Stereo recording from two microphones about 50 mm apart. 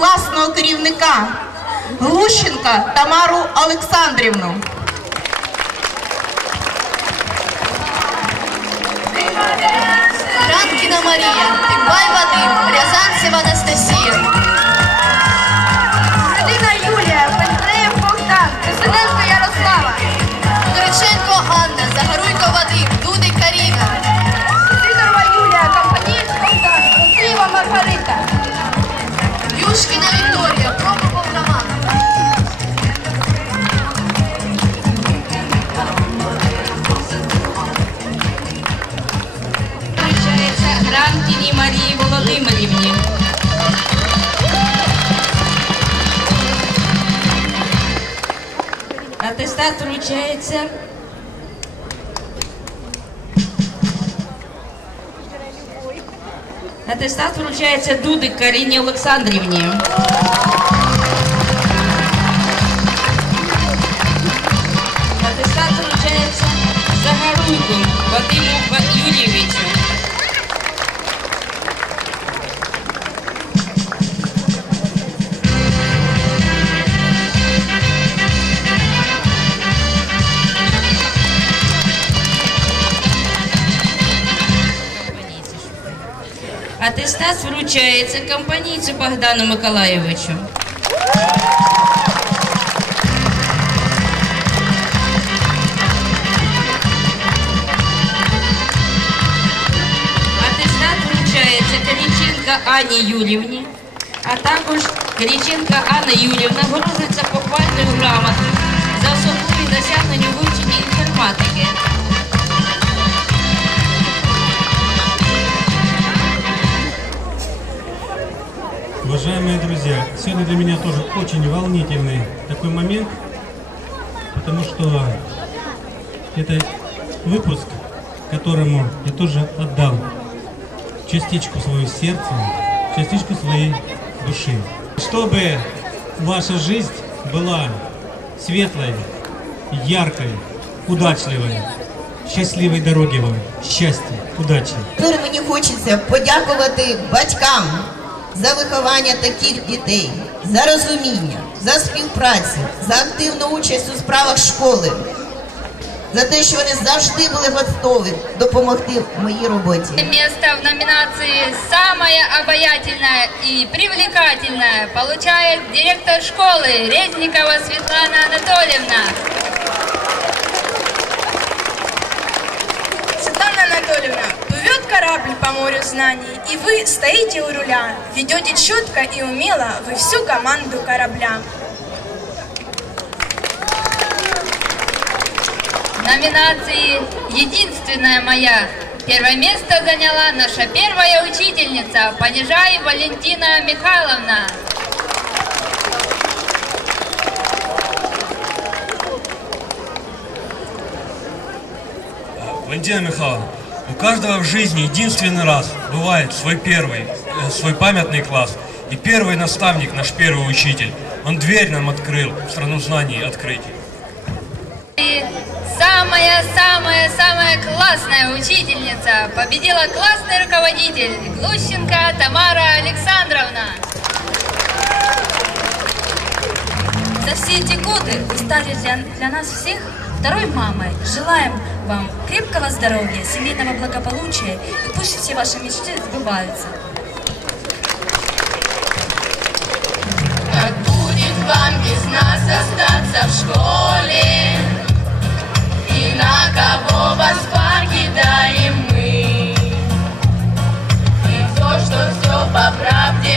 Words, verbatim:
класного керівника Глущенка Тамару Олександрівну. Ранкіна Марія, Тимбай Вадим, Рязанцева Анастасія. Родина Юлія, Пантелеєв Богдан, Костененко Ярослава. Тодориченко Анна, Загоруйко Вадим, Дудик Каріна. Сидорова Юлія, Компанієць Богдан, Красива Маргарита. Юшкіна Вікторія, Прокопов Роман. Ранкіній Марії Володимирівні. Атестат вручається Атестат вручається Дудик Каріні Олександрівні. Атестат вручається Загоруйку Вадиму Юрійовичу. Атестат вручається Компанійцю Богдану Миколайовичу. Атестат вручається Кириченко Анні Юрівні, а також Кириченко Анна Юрівна нагороджується похвальною грамотою за особливі досягнення у вивченні інформатики. Уважаемые друзья, сегодня для меня тоже очень волнительный такой момент, потому что это выпуск, которому я тоже отдал частичку своего сердца, частичку своей души. Чтобы ваша жизнь была светлой, яркой, удачливой, щасливої дороги вам, щастя, удачі. Мені хочеться подякувати батькам за виховання таких дітей, за розуміння, за співпрацю, за активну участь у справах школи, за те, що вони завжди були готові допомогти в моїй роботі. Місце в номінації «Самая обаятельная и привлекательная» получает директор школи Резникова Светлана Анатольевна. Светлана Анатольевна, плывет корабль по морю знаний, и вы стоите у руля, ведете четко и умело вы всю команду корабля. В номинации «Единственная моя» первое место заняла наша первая учительница Понижай Валентина Михайловна. Валентина Михайловна, у каждого в жизни единственный раз бывает свой первый, свой памятный класс. И первый наставник, наш первый учитель, он дверь нам открыл в страну знаний и открытий. Самая-самая-самая классная учительница победила классный руководитель Глущенко Тамара Александровна. За все эти годы вы стали для, для нас всех второй мамой. Желаем вам крепкого здоровья, семейного благополучия, и пусть все ваши мечты сбываются. Как будет вам без нас остаться в школе? И на кого вас покидаем мы? И то, что все по правде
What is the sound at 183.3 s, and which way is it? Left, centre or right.
Applause, left.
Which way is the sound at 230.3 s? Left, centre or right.
Centre.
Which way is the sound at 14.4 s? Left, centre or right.
Right.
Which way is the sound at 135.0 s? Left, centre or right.
Centre.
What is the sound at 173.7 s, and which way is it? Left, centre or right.
Run, centre.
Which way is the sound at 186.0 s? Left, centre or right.
Centre.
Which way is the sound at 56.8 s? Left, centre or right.
Centre.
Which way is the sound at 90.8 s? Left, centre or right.
Right.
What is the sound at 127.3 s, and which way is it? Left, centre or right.
Speech, centre.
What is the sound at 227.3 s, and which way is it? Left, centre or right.
A man's voice, centre.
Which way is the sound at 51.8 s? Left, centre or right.
Left.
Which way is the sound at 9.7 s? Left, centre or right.
Centre.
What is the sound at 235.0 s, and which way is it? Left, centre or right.
A woman's voice, centre.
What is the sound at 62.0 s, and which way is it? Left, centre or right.
Music, centre.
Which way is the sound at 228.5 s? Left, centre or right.
Centre.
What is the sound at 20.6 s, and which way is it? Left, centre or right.
Speech, centre.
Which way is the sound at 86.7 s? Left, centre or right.
Centre.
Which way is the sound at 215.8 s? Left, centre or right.
Centre.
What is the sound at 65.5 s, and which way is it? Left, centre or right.
Music, centre.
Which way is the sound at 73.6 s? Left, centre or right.
Centre.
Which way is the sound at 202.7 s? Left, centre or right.
Centre.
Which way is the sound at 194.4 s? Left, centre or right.
Right.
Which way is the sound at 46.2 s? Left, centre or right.
Centre.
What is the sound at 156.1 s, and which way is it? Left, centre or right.
A man's voice, centre.